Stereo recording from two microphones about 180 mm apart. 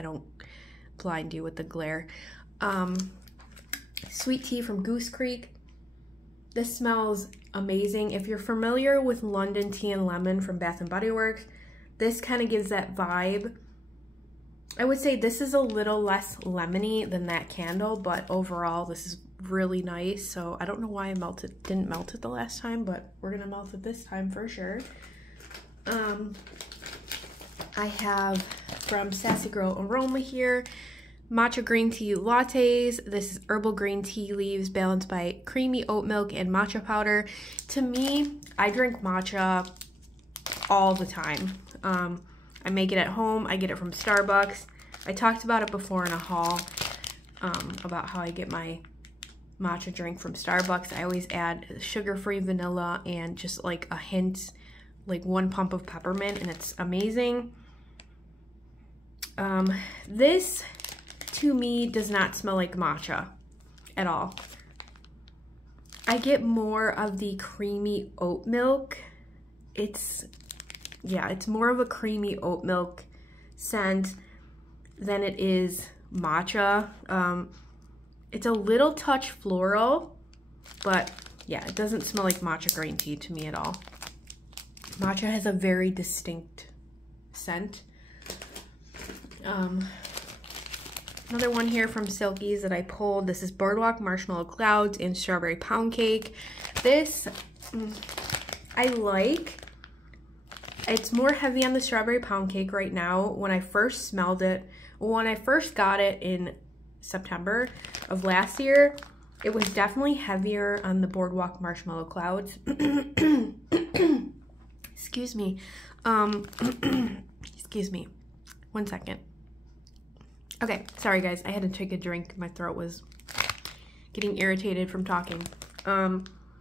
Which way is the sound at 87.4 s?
25° left (ahead or behind).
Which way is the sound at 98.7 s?
15° left (ahead or behind).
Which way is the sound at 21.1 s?
5° right (ahead or behind).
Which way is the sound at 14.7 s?
15° left (ahead or behind).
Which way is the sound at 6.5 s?
25° left (ahead or behind).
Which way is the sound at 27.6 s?
20° left (ahead or behind).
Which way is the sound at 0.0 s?
Centre (ahead or behind).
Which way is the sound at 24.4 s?
50° left (ahead or behind).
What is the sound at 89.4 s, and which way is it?
Speech, 30° left (ahead or behind).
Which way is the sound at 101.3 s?
10° left (ahead or behind).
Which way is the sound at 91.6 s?
Centre (ahead or behind).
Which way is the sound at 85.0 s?
10° left (ahead or behind).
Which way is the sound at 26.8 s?
50° left (ahead or behind).